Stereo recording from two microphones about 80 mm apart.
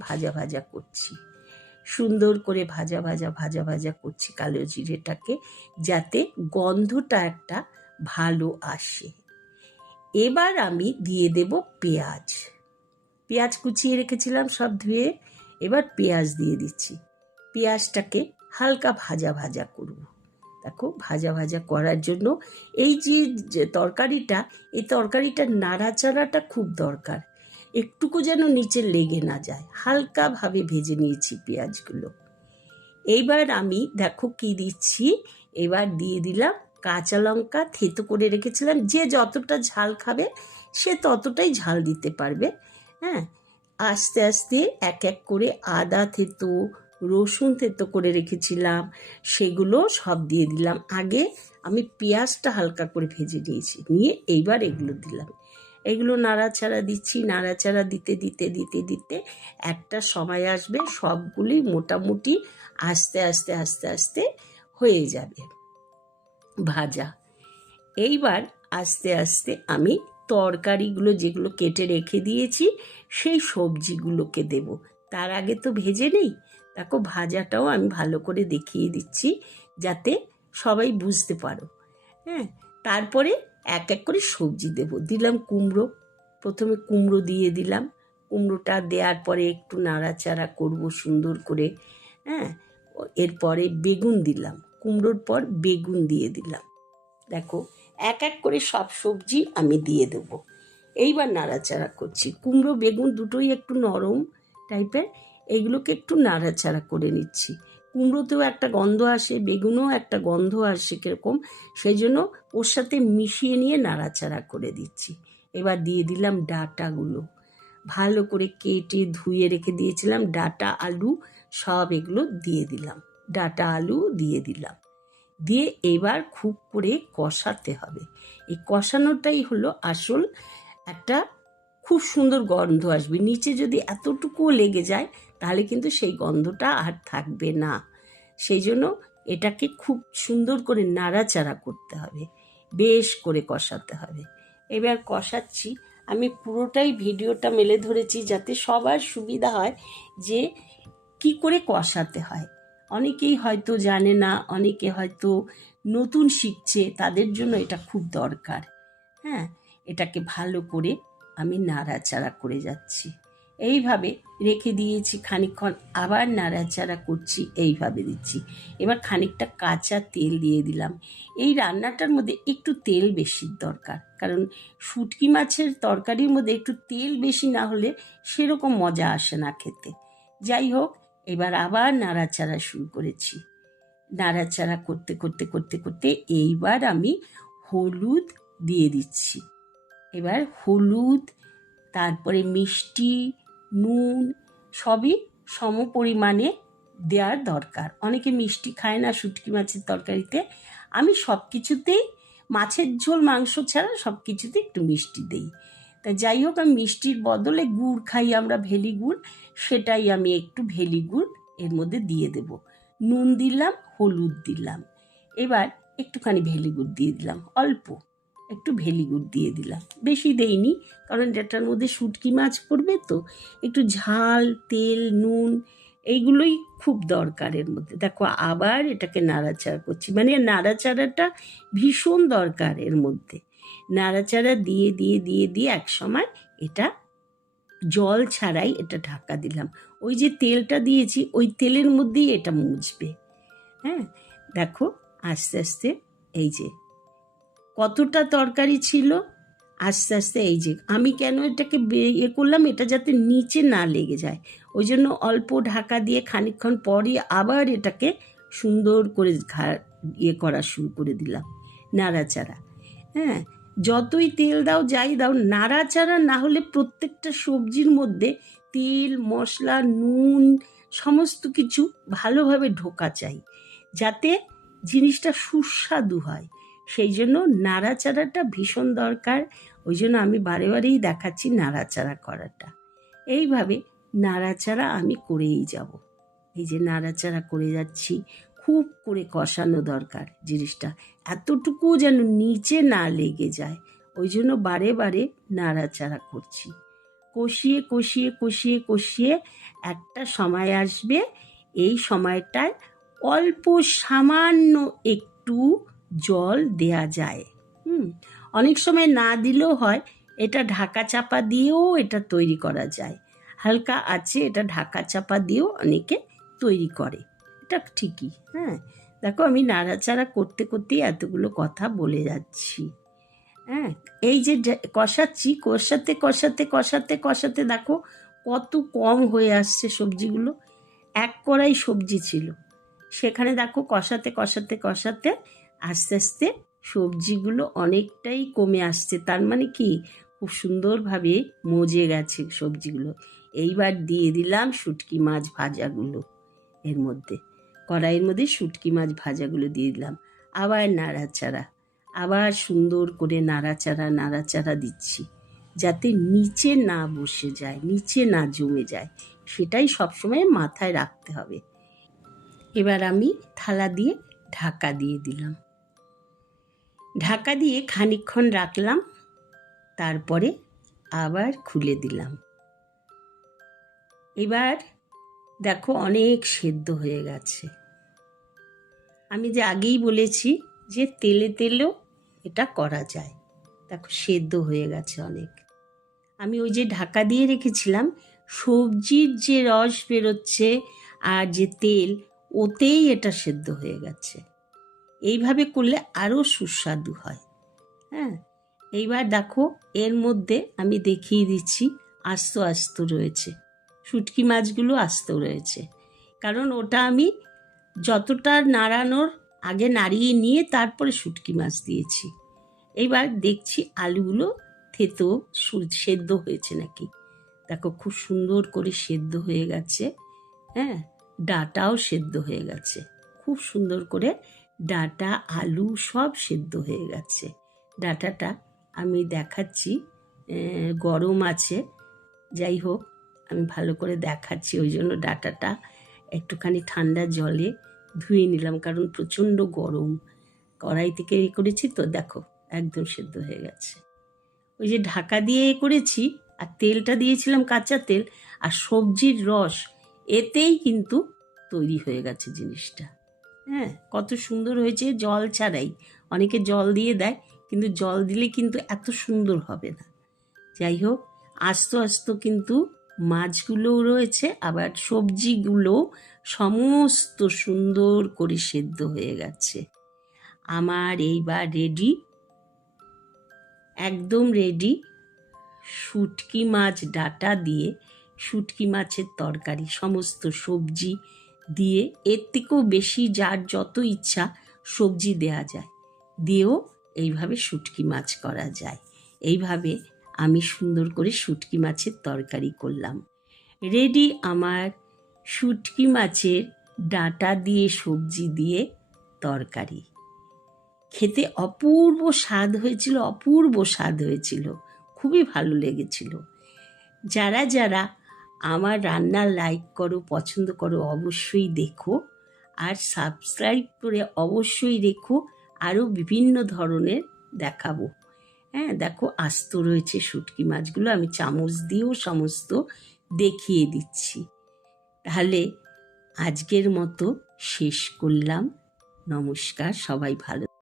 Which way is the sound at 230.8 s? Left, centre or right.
Left.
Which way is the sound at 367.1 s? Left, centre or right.
Centre.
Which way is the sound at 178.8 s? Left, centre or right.
Left.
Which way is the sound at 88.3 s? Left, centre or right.
Left.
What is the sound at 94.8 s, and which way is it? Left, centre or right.
Speech, left.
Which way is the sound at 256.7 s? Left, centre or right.
Left.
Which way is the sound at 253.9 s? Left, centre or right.
Left.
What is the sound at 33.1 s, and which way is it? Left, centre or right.
Speech, left.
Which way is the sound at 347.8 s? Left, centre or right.
Left.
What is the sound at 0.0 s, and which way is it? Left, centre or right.
Speech, left.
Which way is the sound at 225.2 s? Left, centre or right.
Left.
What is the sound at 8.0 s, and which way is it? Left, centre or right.
Speech, centre.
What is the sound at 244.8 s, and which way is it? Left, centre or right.
A woman's voice, left.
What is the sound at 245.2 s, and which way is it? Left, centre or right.
Speech, left.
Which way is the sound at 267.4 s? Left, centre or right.
Left.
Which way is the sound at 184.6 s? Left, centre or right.
Left.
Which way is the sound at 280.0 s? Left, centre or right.
Left.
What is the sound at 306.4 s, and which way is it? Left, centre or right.
Speech, centre.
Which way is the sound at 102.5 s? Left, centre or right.
Left.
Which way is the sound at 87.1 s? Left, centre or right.
Left.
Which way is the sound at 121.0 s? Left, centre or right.
Left.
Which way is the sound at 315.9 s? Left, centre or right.
Left.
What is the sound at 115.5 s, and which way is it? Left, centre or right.
Speech, left.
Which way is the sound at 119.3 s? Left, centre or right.
Left.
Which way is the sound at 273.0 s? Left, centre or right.
Left.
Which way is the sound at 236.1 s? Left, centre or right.
Left.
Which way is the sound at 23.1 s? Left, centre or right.
Left.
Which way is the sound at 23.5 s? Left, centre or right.
Left.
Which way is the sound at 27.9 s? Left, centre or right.
Left.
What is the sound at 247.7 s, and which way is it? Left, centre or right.
A woman's voice, left.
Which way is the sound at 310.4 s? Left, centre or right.
Centre.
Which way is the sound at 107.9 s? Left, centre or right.
Left.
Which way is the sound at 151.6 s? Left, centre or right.
Left.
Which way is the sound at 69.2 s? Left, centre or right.
Left.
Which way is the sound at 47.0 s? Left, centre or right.
Left.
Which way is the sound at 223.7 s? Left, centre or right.
Left.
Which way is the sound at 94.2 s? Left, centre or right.
Left.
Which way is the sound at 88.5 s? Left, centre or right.
Left.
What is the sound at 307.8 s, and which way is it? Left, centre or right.
A woman's voice, left.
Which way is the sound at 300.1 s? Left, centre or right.
Left.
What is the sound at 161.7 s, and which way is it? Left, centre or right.
Speech, left.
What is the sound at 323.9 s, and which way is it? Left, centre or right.
Speech, left.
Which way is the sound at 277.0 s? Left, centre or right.
Left.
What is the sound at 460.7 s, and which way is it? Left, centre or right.
Speech, centre.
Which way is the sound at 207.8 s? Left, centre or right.
Left.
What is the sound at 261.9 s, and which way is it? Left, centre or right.
Speech, left.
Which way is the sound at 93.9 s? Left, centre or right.
Left.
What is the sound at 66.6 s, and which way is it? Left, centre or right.
A woman's voice, left.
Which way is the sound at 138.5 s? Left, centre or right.
Left.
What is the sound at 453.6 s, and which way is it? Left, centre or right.
Speech, centre.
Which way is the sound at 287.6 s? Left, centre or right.
Left.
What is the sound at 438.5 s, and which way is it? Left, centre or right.
Speech, left.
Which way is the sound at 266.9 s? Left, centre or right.
Left.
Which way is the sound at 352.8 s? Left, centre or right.
Left.